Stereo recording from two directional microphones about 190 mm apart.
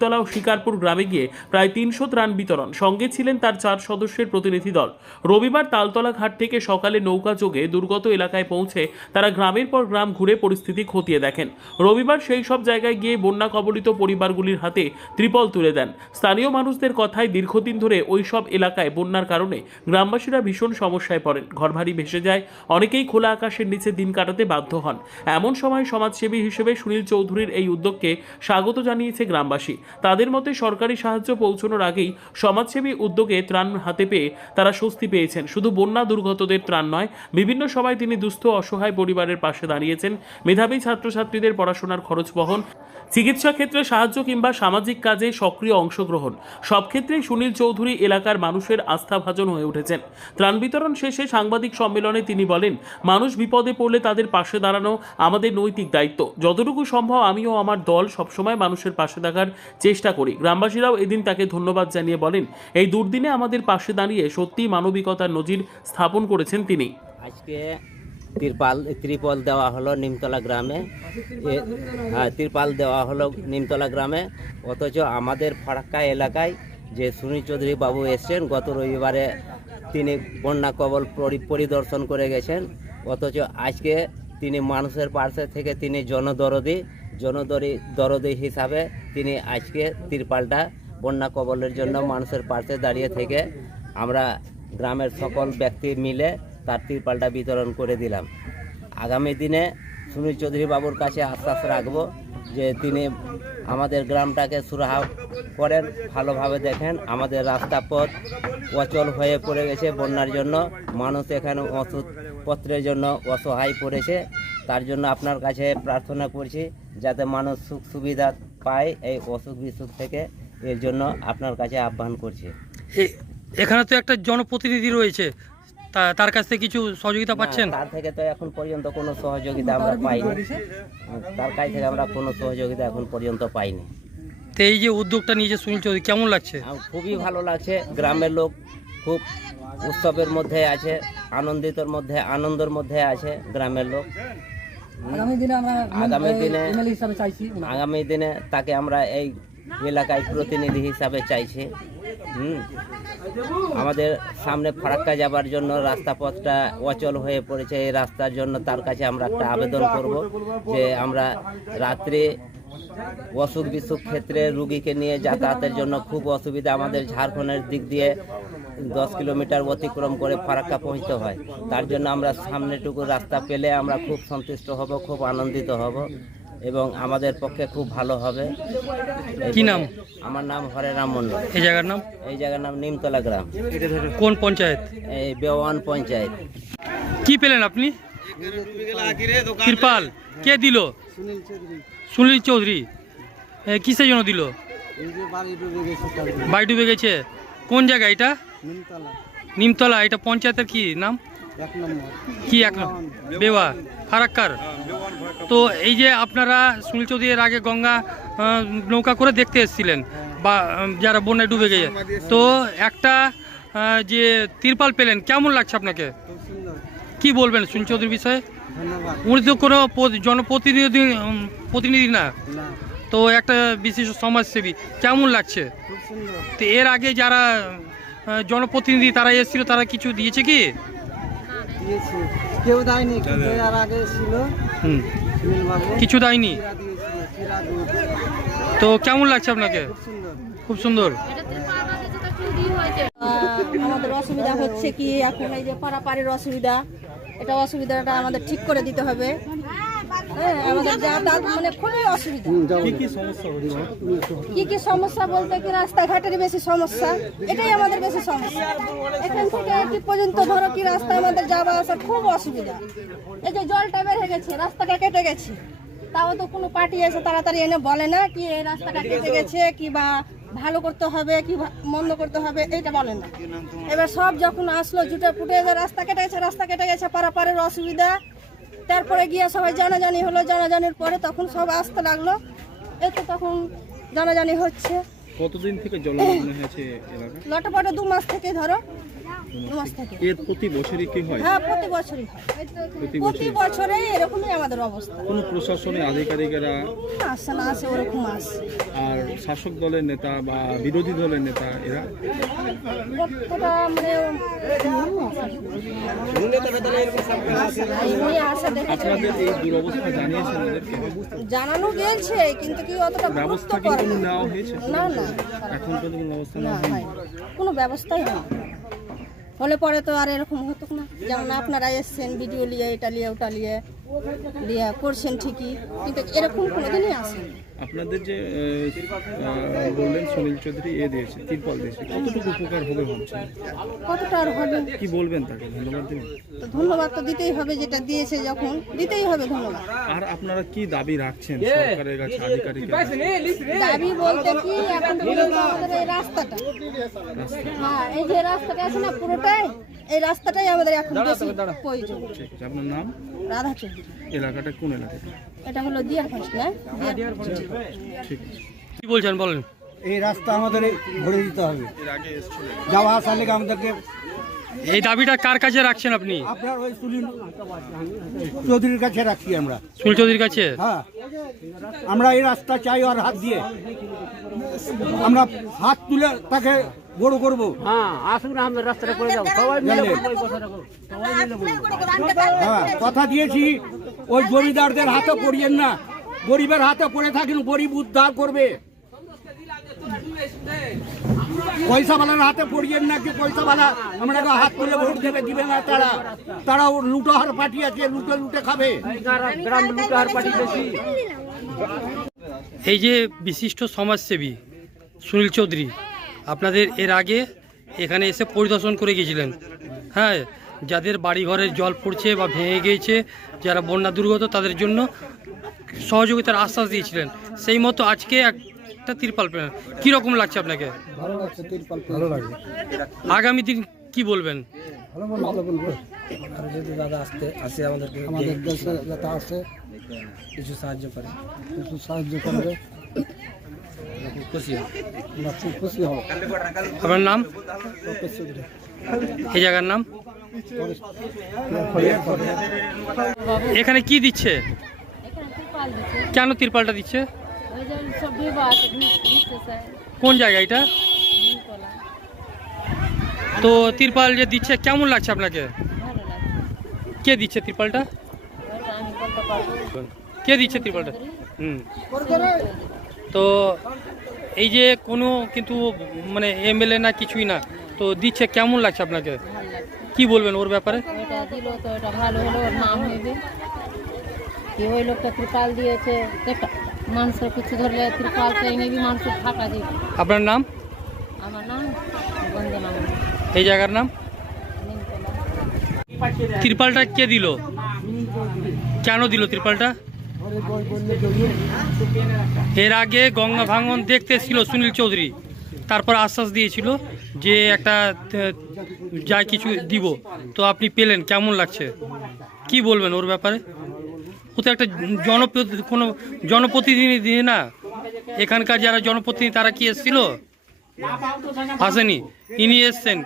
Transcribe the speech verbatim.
শিবতলা ও শিকারপুর গ্রামে গিয়ে প্রায় তিনশো ত্রাণ বিতরণ। সঙ্গে ছিলেন তার চার সদস্যের প্রতিনিধি দল। রবিবার তালতলা ঘাট থেকে সকালে নৌকা যোগে দুর্গত এলাকায় পৌঁছে তারা গ্রামের পর গ্রাম ঘুরে পরিস্থিতি খতিয়ে দেখেন। রবিবার সেই সব জায়গায় গিয়ে বন্যা কবলিত পরিবারগুলির হাতে ত্রিপল তুলে দেন। স্থানীয় মানুষদের কথায় দীর্ঘদিন ধরে ওই সব এলাকায় বন্যার কারণে গ্রামবাসীরা ভীষণ সমস্যায় পড়েন। ঘরবাড়ি ভেসে যায়, অনেকেই খোলা আকাশের নিচে দিন কাটাতে বাধ্য হন। এমন সময় সমাজসেবী হিসেবে সুনীল চৌধুরীর এই উদ্যোগকে স্বাগত জানিয়েছে গ্রামবাসী। তাদের মতে সরকারি সাহায্য পৌঁছানোর আগেই সমাজসেবী উদ্যোগে ত্রাণ হাতে পেয়ে তারা স্বস্তি পেয়েছেন। শুধু বন্যা দুর্গতদের ত্রাণ নয়, বিভিন্ন সময় তিনি দুস্থ অসহায় পরিবারের পাশে দাঁড়িয়েছেন। মেধাবী ছাত্রছাত্রীদের পড়াশোনার খরচ বহন, চিকিৎসা ক্ষেত্রে সাহায্য কিংবা সামাজিক কাজে সক্রিয় অংশগ্রহণ, সব ক্ষেত্রেই সুনীল চৌধুরী এলাকার মানুষের আস্থাভাজন হয়ে উঠেছেন। ত্রাণ বিতরণ শেষে সাংবাদিক সম্মেলনে তিনি বলেন, মানুষ বিপদে পড়লে তাদের পাশে দাঁড়ানো আমাদের নৈতিক দায়িত্ব। যতটুকু সম্ভব আমিও আমার দল সবসময় মানুষের পাশে থাকার চেষ্টা করি। গ্রামবাসীরাও এদিন তাকে ধন্যবাদ জানিয়ে বলেন, এই দুর্দিনে আমাদের পাশে দাঁড়িয়ে সত্যি মানবিকতার নজির স্থাপন করেছেন তিনি। আজকে তিরপাল ত্রিপল দেওয়া হলো নিমতলা গ্রামে, হ্যাঁ তিরপাল দেওয়া হলো নিমতলা গ্রামে। অথচ আমাদের ফারাক্কা এলাকায় যে সুনীল চৌধুরী বাবু এসছেন, গত রবিবারে তিনি বন্যা কবল পরিদর্শন করে গেছেন। অথচ আজকে তিনি মানুষের পাশে থেকে তিনি জনদরদি জনদরি দরদি হিসাবে তিনি আজকে তিরপালটা বন্যা কবলের জন্য মানুষের পাশে দাঁড়িয়ে থেকে আমরা গ্রামের সকল ব্যক্তি মিলে তার তিরপালটা বিতরণ করে দিলাম। আগামী দিনে সুনীল চৌধুরী বাবুর কাছে আশ্বাস রাখব যে তিনি আমাদের গ্রামটাকে সুরাহা করেন, ভালোভাবে দেখেন। আমাদের রাস্তা পথ অচল হয়ে পড়ে গেছে বন্যার জন্য, মানুষ এখানে ওষুধপত্রের জন্য অসহায় পড়েছে। তার জন্য আপনার কাছে প্রার্থনা করছি যাতে মানুষ সুখ সুবিধা পায় এই অসুখ বিসুখ থেকে, এর জন্য আপনার কাছে আহ্বান করছি। এখানে তো একটা জনপ্রতিনিধি রয়েছে, তার কাছ থেকে কিছু সহযোগিতা পাচ্ছেন? তার থেকে তো এখন পর্যন্ত কোনো সহযোগিতা আমরা পাইনি, তার কাছ থেকে আমরা কোনো সহযোগিতা এখন পর্যন্ত পাইনি। তো এই যে উদ্যোগটা নিয়েছে সুনীল চৌধুরী, কেমন লাগছে? খুবই ভালো লাগছে। গ্রামের লোক খুব উৎসবের মধ্যে আছে, আনন্দিতর মধ্যে আনন্দের মধ্যে আছে গ্রামের লোক। আগামী দিনে আমরা আগামী দিনে আগামী দিনে তাকে আমরা এই এলাকায় প্রতিনিধি হিসাবে চাইছি। হুম আমাদের সামনে ফারাক্কা যাবার জন্য রাস্তা পথটা অচল হয়ে পড়েছে। এই রাস্তার জন্য তার কাছে আমরা একটা আবেদন করব যে আমরা রাত্রে অসুখ বিসুখ ক্ষেত্রে রুগীকে নিয়ে যাতায়াতের জন্য খুব অসুবিধা। আমাদের ঝাড়খণ্ডের দিক দিয়ে দশ কিলোমিটার অতিক্রম করে ফারাক্কা পৌঁছতে হয়। তার জন্য আমরা সামনেটুকু রাস্তা পেলে আমরা খুব সন্তুষ্ট হব, খুব আনন্দিত হব এবং আমাদের পক্ষে খুব ভালো হবে। কি নাম? আমার নাম হরেরাম মন্ডল। এই জায়গার নাম? এই জায়গার নাম নিমতলা গ্রাম। কোন পঞ্চায়েত? এই বেওয়ান পঞ্চায়েত। কি পেলেন আপনি? তিরপাল। কে দিল? সুনীল চৌধুরী। কিসের জন্য দিল? বাড়ি ডুবে গেছে। কোন জায়গা এটা? নিমতলা। এটা পঞ্চায়েতের কি নাম? কি এক বেওয়া ফারাক্কার। তো এই যে আপনারা সুনীল চৌধুরীর আগে গঙ্গা নৌকা করে দেখতে এসেছিলেন বা যারা বন্যায় ডুবে গেছে, তো একটা যে তিরপাল পেলেন, কেমন লাগছে আপনাকে? কি বলবেন সুনীল চৌধুরীর বিষয়ে? উনি তো কোনো জনপ্রতিনিধি প্রতিনিধি না, তো একটা বিশেষ সমাজসেবী, কেমন লাগছে? তো এর আগে যারা জনপ্রতিনিধি তারা এসেছিল, তারা কিছু দিয়েছে কি? কেউ দেয়নি, এর আগে ছিল কিছু দেয়নি। তো কেমন লাগছে আপনাকে? খুব সুন্দর। আমাদের অসুবিধা হচ্ছে কি এখন এই যে পারাপারের অসুবিধা, এটা অসুবিধাটা আমাদের ঠিক করে দিতে হবে। হ্যাঁ আমাদের যাতায়াত মানে খুবই অসুবিধা। কি কি সমস্যা কি কি সমস্যা বলতে কি রাস্তাঘাটের বেশি সমস্যা, এটাই আমাদের বেশি সমস্যা। এখান থেকে এটি পর্যন্ত ধরো কি রাস্তা আমাদের যাওয়া আসা খুব অসুবিধা। এই যে জলটা বের হয়ে গেছে, রাস্তাটা কেটে গেছে। তাও তো কোনো পার্টি এসে তাড়াতাড়ি এনে বলে না কি এই রাস্তাটা কেটে গেছে কি বা ভালো করতে হবে কি মন্দ করতে হবে, এইটা বলে না। এবার সব যখন আসলো জুটে ফুটে যে রাস্তা কেটে গেছে রাস্তা কেটে গেছে পারাপারের অসুবিধা, তারপরে গিয়ে সবাই জানাজানি হলো, জানাজানির পরে তখন সব আসতে লাগলো, এই তো তখন জানাজানি হচ্ছে। কতদিন থেকে জলমগ্ন হয়েছে এলাকা? লটাপটে দু মাস থেকে ধরো, দু মাস থেকে। এর প্রতি বছরই কি হয়? হ্যাঁ, প্রতি বছরই হয়, প্রতি বছরে এরকমই আমাদের অবস্থা। কোনো প্রশাসনের আধিকারিকেরা আসে না? আসে, ওরকম আসে। আর শাসক দলের নেতা বা বিরোধী দলের নেতা এরা মানে আপনাদের এই দুরবস্থা জানিয়েছেন? জানানো গেছে কিন্তু কি অতটা ব্যবস্থা কি নেওয়া হয়েছে? না না, এখন তো কোনো ব্যবস্থা না হয়, কোনো ব্যবস্থাই হয় হলে পরে তো আর এরকম হতো না। যেমন আপনারা এসছেন ভিডিও নিয়ে, এটা নিয়ে ওটা নিয়ে নিয়ে করছেন ঠিকই, কিন্তু এরকম কোনোদিনই আসেন। আপনাদের যে বললেন সুনীল চৌধুরী এ দিয়েছে, তিরপল দিয়েছে, কতটুকু উপকার হবে ভাবছেন? কতটা আর হবে কি বলবেন তাকে? ধন্যবাদ দিন। তো ধন্যবাদ তো দিতেই হবে, যেটা দিয়েছে যখন দিতেই হবে ধন্যবাদ। আর আপনারা কি দাবি রাখছেন সরকারের কাছে, আধিকারিকের কাছে? দাবি বলতে কি এখন আমাদের এই রাস্তাটা, হ্যাঁ এই যে রাস্তাটা আছে না পুরোটাই, এই রাস্তাটাই আমাদের এখন বেশি প্রয়োজন। আপনার নাম? রাধা চৌধুরী। এলাকাটা কোন এলাকা? এটা হলো দিয়ার ফাঁস না? দিয়ার ফাঁস। ঠিক আছে, কি বলছেন বলেন। এই রাস্তা আমাদের ভরে দিতে হবে, এর আগে এসেছিল যাওয়া আসার লেগে আমাদেরকে। এই দাবিটা কার কাছে রাখছেন আপনি? আপনার ওই সুনীল চৌধুরীর কাছে রাখছি আমরা। সুনীল চৌধুরীর কাছে? হ্যাঁ, আমরা এই রাস্তা চাই আর হাত দিয়ে আমরা হাত তুলে তাকে বড় করবো। হ্যাঁ, আসুন আমরা রাস্তাটা করে যাবো সবাই মিলে, হ্যাঁ কথা দিয়েছি। ওই জমিদারদের হাতে পড়িয়েন না, গরিবের হাতে পড়ে থাকেন, গরিব উদ্ধার করবে। পয়সাওয়ালার হাতে পড়িয়েন না, কি পয়সাওয়ালা আমরা হাত তুলে ভোট দেবে দিবে না, তারা তারা লুটোহার পার্টি আছে, লুটে লুটে খাবে। গ্রাম লুটোহার পার্টি বেশি। এই যে বিশিষ্ট সমাজসেবী সুনীল চৌধুরী আপনাদের এর আগে এখানে এসে পরিদর্শন করে গিয়েছিলেন, হ্যাঁ, যাদের বাড়িঘরের জল পড়ছে বা ভেঙে গিয়েছে, যারা বন্যা দুর্গত তাদের জন্য সহযোগিতার আশ্বাস দিয়েছিলেন। সেই মতো আজকে একটা তিরপাল পেলেন, কীরকম লাগছে আপনাকে? ভালো লাগছে, তিরপাল ভালো লাগে। আগামী দিন কি বলবেন? ভালো ভালো বলবো, আর যদি দাদা আসতে আসে আমাদেরকে, আমাদের দেশে যাতে আসে কিছু সাহায্য করে, কিছু সাহায্য করবে, খুশি আমরা খুব খুশি হব। আপনার নাম? এই জায়গার নাম? এখানে কি দিচ্ছে? কেন তিরপালটা দিচ্ছে? কোন জায়গা এটা? তো তিরপাল যে দিচ্ছে কেমন লাগছে আপনাকে? কে দিচ্ছে তিরপালটা? কে দিচ্ছে তিরপালটা? হুম, তো এই যে কোনো কিন্তু মানে এমএলএ না কিছুই না, তো দিচ্ছে, কেমন লাগছে আপনাকে? কি বলবেন ওর ব্যাপারে? এটা দিল তো এটা ভালো হলো, ওর নাম হইবে কি ওই লোকটা ত্রিপাল দিয়েছে, মানুষের কিছু ধরলে ত্রিপাল চাইলে মানুষের থাকা যাবে। আপনার নাম? আমার নাম বন্দনা। এই জায়গার নাম? ত্রিপালটা কে দিল? কেন দিল ত্রিপালটা? এর আগে গঙ্গা ভাঙন দেখতে ছিল সুনীল চৌধুরী, তারপর আশ্বাস দিয়েছিল যে একটা যা কিছু দিব, তো আপনি পেলেন, কেমন লাগছে? কি বলবেন ওর ব্যাপারে? ও তো একটা জনপ্রতি কোনো জনপ্রতিনিধি না, এখানকার যারা জনপ্রতিনিধি তারা কি এসেছিল? আসেনি, ইনি এসছেন,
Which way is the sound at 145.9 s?
25° left (ahead or behind).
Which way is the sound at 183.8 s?
45° left (ahead or behind).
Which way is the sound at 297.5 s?
20° left (ahead or behind).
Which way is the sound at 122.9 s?
10° left (ahead or behind).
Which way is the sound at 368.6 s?
40° left (ahead or behind).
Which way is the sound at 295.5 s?
65° left (ahead or behind).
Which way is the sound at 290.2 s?
65° left (ahead or behind).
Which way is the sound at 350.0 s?
20° left (ahead or behind).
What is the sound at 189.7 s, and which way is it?
A man's voice, 5° left (ahead or behind).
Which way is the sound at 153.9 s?
25° left (ahead or behind).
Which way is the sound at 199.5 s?
5° left (ahead or behind).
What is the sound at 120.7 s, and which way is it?
Speech, 30° left (ahead or behind).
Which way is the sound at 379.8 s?
35° left (ahead or behind).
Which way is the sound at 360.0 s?
40° left (ahead or behind).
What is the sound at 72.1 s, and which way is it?
Speech, 30° left (ahead or behind).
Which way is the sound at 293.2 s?
30° left (ahead or behind).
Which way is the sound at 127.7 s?
30° left (ahead or behind).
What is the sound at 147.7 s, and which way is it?
Speech, 30° left (ahead or behind).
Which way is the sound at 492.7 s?
5° left (ahead or behind).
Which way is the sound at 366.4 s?
35° left (ahead or behind).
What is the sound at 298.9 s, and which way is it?
Speech, 65° left (ahead or behind).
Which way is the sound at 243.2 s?
25° left (ahead or behind).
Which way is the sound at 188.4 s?
50° left (ahead or behind).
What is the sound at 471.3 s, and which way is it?
Speech, 30° left (ahead or behind).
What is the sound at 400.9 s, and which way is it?
Speech, 40° right (ahead or behind).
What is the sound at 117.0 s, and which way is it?
Speech, 20° left (ahead or behind).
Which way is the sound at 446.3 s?
5° left (ahead or behind).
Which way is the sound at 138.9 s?
30° left (ahead or behind).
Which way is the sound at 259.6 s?
20° left (ahead or behind).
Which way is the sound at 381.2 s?
55° left (ahead or behind).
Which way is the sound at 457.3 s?
5° left (ahead or behind).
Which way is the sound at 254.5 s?
25° left (ahead or behind).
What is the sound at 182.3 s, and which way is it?
Speech, 30° left (ahead or behind).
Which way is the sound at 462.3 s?
50° left (ahead or behind).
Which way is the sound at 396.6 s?
35° left (ahead or behind).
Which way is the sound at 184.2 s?
5° left (ahead or behind).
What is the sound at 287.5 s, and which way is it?
Speech, 30° left (ahead or behind).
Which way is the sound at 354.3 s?
65° left (ahead or behind).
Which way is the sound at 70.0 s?
30° left (ahead or behind).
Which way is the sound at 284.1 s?
25° left (ahead or behind).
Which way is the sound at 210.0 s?
5° left (ahead or behind).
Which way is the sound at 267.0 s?
30° left (ahead or behind).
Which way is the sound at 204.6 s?
25° left (ahead or behind).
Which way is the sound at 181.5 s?
5° left (ahead or behind).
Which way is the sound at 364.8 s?
Centre (ahead or behind).